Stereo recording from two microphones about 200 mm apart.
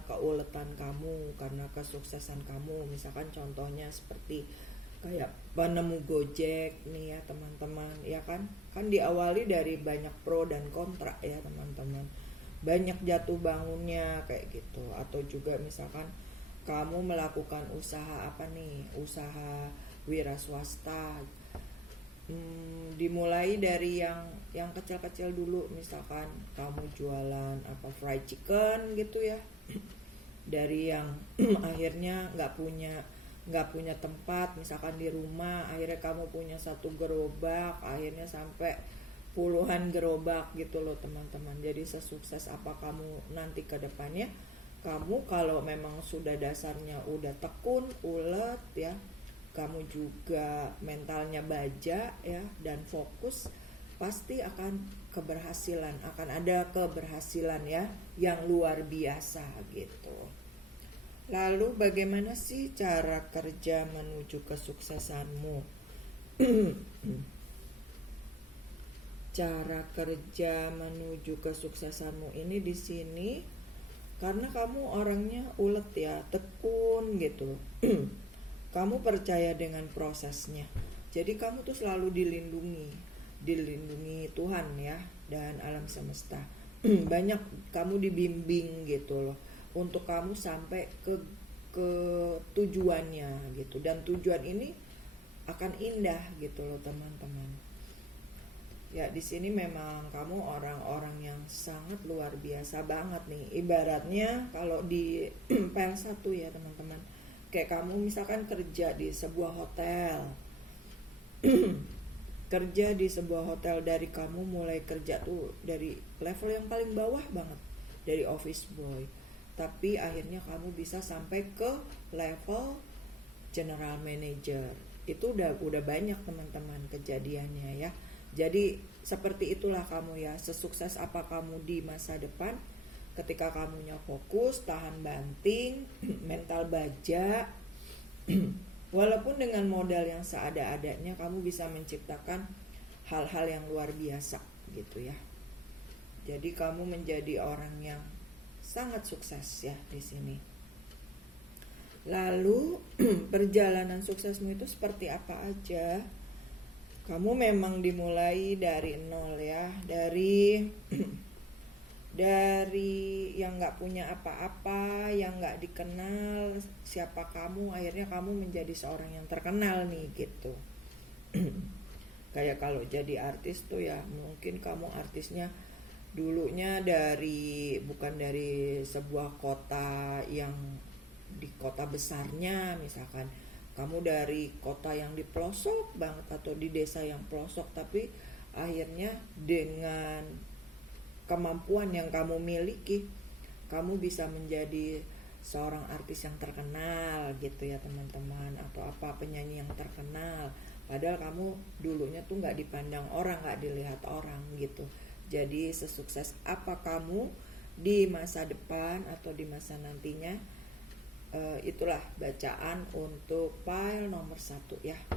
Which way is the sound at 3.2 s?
40° right (ahead or behind).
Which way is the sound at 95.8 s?
40° right (ahead or behind).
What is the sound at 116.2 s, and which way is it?
A woman's voice, 40° right (ahead or behind).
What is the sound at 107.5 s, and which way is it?
A woman's voice, 40° right (ahead or behind).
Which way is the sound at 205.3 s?
45° right (ahead or behind).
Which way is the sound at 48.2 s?
40° right (ahead or behind).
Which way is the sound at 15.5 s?
35° right (ahead or behind).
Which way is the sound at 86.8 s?
40° right (ahead or behind).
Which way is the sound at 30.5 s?
40° right (ahead or behind).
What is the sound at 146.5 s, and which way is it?
Speech, 45° right (ahead or behind).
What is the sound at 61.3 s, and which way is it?
A woman's voice, 45° right (ahead or behind).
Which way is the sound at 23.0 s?
40° right (ahead or behind).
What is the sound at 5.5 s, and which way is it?
Speech, 40° right (ahead or behind).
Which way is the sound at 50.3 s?
40° right (ahead or behind).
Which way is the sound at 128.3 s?
45° right (ahead or behind).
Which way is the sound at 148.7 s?
40° right (ahead or behind).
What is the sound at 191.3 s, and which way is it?
A woman's voice, 40° right (ahead or behind).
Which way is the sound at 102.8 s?
40° right (ahead or behind).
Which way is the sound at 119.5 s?
45° right (ahead or behind).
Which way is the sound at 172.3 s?
40° right (ahead or behind).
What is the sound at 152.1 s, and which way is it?
Speech, 45° right (ahead or behind).